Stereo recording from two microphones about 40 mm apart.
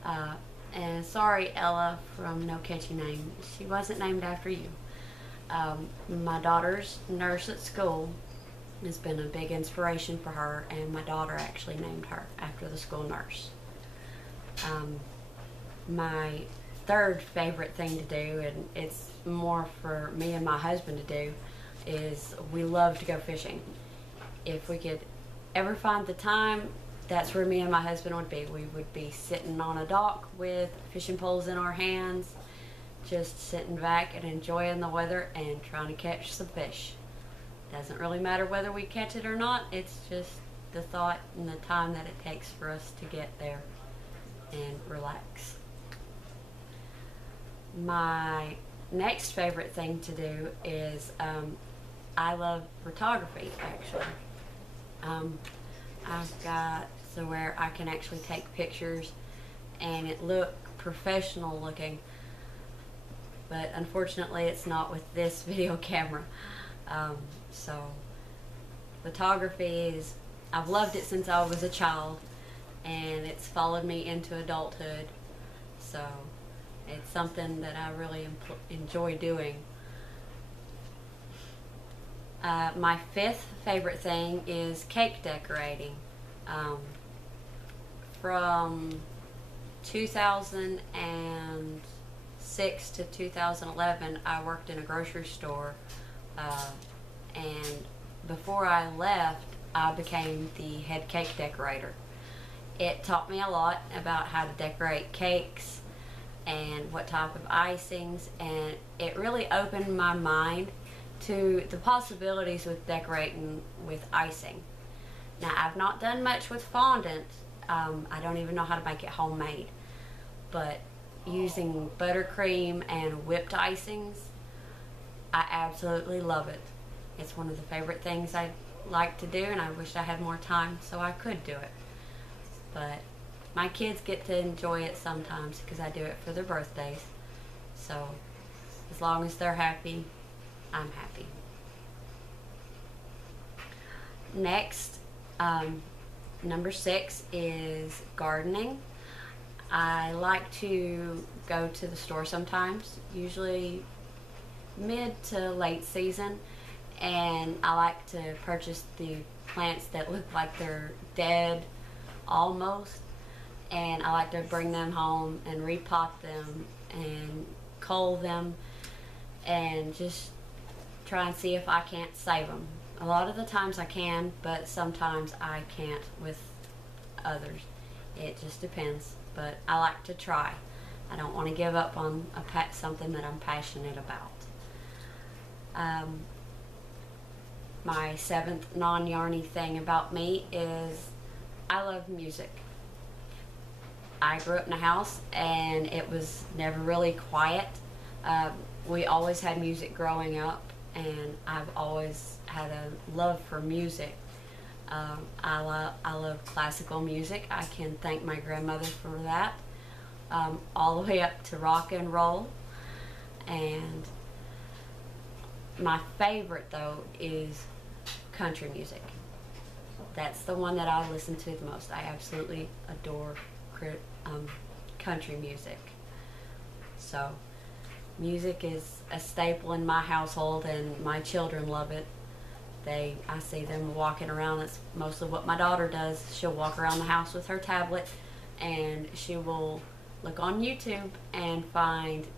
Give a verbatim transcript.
Uh, and sorry, Ella from No Catchy Name. She wasn't named after you. Um, my daughter's nurse at school has been a big inspiration for her, and my daughter actually named her after the school nurse. Um, my third favorite thing to do, and it's more for me and my husband to do, is we love to go fishing. If we could ever find the time, that's where me and my husband would be. We would be sitting on a dock with fishing poles in our hands, just sitting back and enjoying the weather and trying to catch some fish. Doesn't really matter whether we catch it or not, it's just the thought and the time that it takes for us to get there and relax. My next favorite thing to do is um, I love photography, actually. Um, I've got so where I can actually take pictures and it look professional looking, but unfortunately it's not with this video camera. Um, so photography is, I've loved it since I was a child, and it's followed me into adulthood, so it's something that I really enjoy doing. Uh, my fifth favorite thing is cake decorating. Um, from two thousand six to two thousand eleven, I worked in a grocery store, uh, and before I left, I became the head cake decorator. It taught me a lot about how to decorate cakes and what type of icings, and it really opened my mind to the possibilities with decorating with icing. Now, I've not done much with fondant. Um, I don't even know how to make it homemade, but using buttercream and whipped icings, I absolutely love it. It's one of the favorite things I like to do, and I wish I had more time so I could do it. But my kids get to enjoy it sometimes because I do it for their birthdays. So as long as they're happy, I'm happy. Next, um, number six is gardening. I like to go to the store sometimes, usually mid to late season, and I like to purchase the plants that look like they're dead almost, and I like to bring them home and repot them and cull them and just try and see if I can't save them. A lot of the times I can, but sometimes I can't with others. It just depends, but I like to try. I don't want to give up on a pa something that I'm passionate about. Um, my seventh non-yarny thing about me is I love music. I grew up in a house and it was never really quiet. Um, we always had music growing up, and I've always had a love for music. Um, I, lo I love classical music. I can thank my grandmother for that. Um, all the way up to rock and roll. And my favorite though is country music. That's the one that I listen to the most. I absolutely adore um, country music. So music is a staple in my household, and my children love it. They, I see them walking around. That's mostly what my daughter does. She'll walk around the house with her tablet, and she will look on YouTube and find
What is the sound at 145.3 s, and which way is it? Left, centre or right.
Speech, centre.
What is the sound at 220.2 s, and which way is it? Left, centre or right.
Speech, centre.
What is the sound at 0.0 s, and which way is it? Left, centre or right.
A woman's voice, centre.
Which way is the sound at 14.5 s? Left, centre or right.
Centre.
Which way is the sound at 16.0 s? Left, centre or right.
Centre.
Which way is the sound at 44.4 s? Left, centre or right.
Centre.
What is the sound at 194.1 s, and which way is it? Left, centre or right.
Speech, centre.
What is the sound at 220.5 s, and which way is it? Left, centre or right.
Speech, centre.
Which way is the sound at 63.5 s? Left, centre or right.
Centre.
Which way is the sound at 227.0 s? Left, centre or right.
Centre.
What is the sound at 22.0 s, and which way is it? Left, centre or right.
Speech, centre.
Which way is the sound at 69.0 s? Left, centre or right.
Centre.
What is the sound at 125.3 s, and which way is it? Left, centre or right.
A woman's voice, centre.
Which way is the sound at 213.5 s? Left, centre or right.
Centre.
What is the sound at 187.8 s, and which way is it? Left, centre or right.
Speech, centre.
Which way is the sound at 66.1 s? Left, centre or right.
Centre.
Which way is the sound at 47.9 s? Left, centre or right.
Centre.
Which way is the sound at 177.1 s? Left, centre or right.
Centre.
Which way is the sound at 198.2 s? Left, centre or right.
Centre.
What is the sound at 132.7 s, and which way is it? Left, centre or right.
A woman's voice, centre.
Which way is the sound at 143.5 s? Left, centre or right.
Centre.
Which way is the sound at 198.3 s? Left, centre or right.
Centre.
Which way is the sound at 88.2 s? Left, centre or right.
Centre.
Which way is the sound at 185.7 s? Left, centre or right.
Centre.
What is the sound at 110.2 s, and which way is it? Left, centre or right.
A woman's voice, centre.